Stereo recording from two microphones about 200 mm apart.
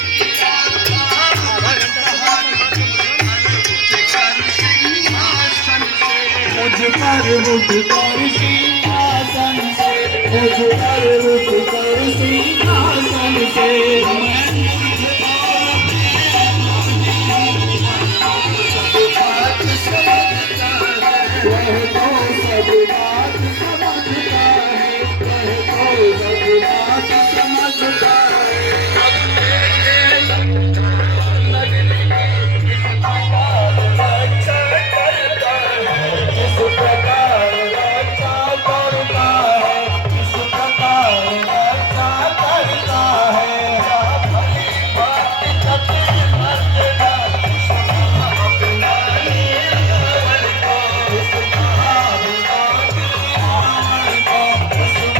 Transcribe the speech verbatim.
पर उठकर सिंहासन से, मुझ पर उठकर सिंहासन से वह तो सब बात समझता है, वह तो सब बात समझता है।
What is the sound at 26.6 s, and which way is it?
Music, 60° right (ahead or behind).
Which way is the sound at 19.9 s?
40° right (ahead or behind).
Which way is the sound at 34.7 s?
45° left (ahead or behind).